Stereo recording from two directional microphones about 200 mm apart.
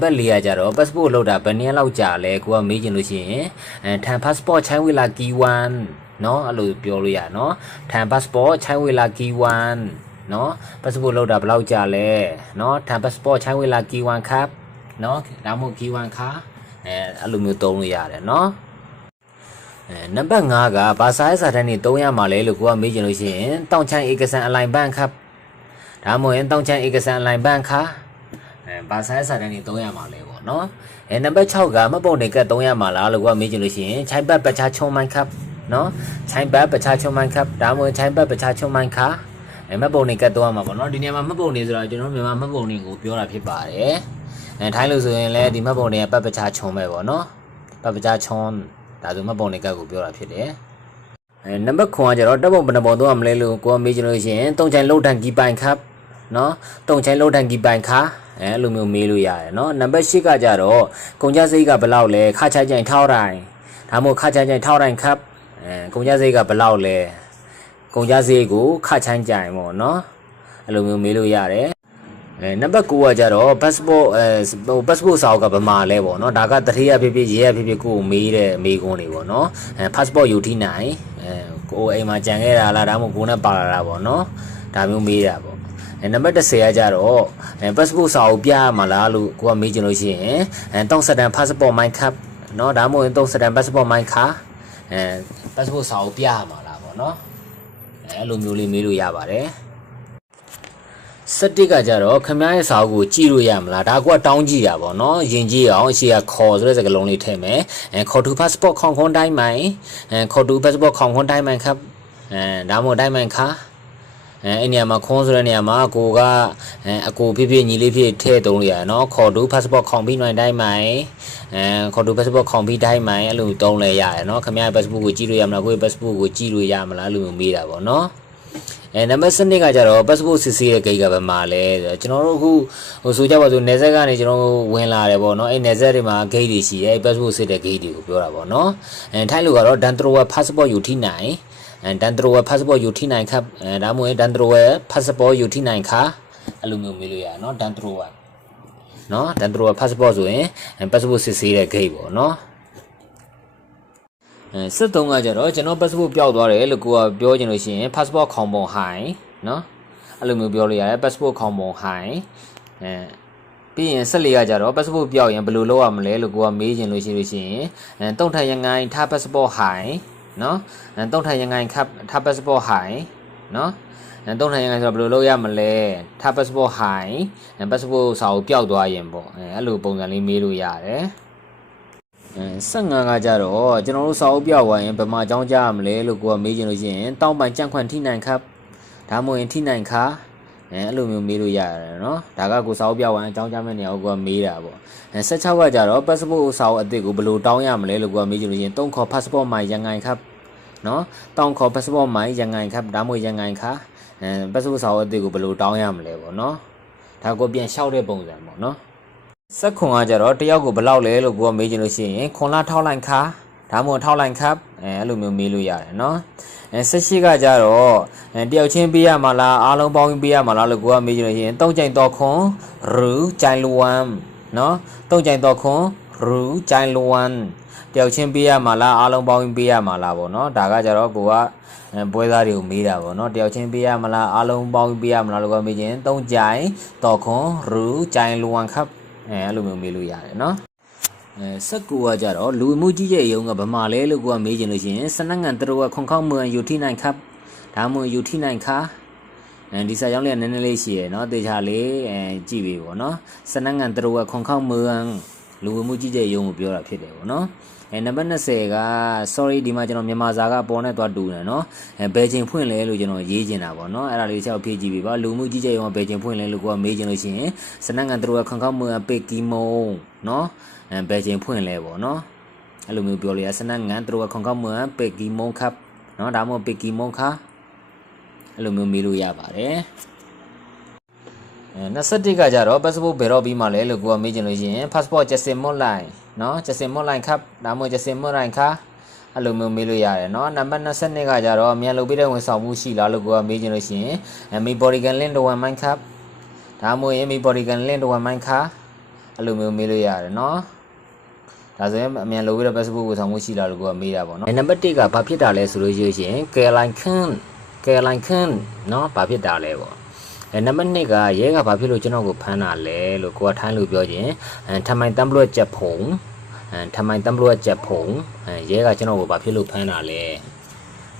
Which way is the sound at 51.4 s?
10° left (ahead or behind).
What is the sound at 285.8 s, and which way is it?
Speech, 15° right (ahead or behind).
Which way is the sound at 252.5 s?
10° left (ahead or behind).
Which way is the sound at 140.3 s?
30° left (ahead or behind).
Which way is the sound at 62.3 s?
15° left (ahead or behind).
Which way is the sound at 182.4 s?
15° left (ahead or behind).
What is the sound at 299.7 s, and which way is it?
Speech, 15° right (ahead or behind).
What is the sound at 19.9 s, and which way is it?
Speech, 10° left (ahead or behind).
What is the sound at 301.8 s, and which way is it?
Speech, 15° right (ahead or behind).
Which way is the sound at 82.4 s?
15° left (ahead or behind).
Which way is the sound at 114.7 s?
5° left (ahead or behind).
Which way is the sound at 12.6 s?
10° right (ahead or behind).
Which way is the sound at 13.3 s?
Centre (ahead or behind).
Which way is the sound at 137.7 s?
15° left (ahead or behind).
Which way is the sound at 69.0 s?
15° left (ahead or behind).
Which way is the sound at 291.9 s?
10° left (ahead or behind).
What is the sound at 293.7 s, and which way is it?
Speech, 15° right (ahead or behind).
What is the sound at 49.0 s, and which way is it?
A man's voice, 10° right (ahead or behind).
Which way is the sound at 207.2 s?
10° left (ahead or behind).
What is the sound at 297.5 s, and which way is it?
Speech, 15° right (ahead or behind).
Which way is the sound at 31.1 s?
10° left (ahead or behind).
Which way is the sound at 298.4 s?
10° left (ahead or behind).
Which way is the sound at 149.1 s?
10° left (ahead or behind).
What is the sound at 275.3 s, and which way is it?
Speech, 15° left (ahead or behind).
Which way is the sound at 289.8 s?
15° right (ahead or behind).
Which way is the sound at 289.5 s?
5° left (ahead or behind).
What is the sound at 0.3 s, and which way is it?
Speech, centre (ahead or behind).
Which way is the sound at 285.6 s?
10° left (ahead or behind).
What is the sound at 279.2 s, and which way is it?
Speech, 30° left (ahead or behind).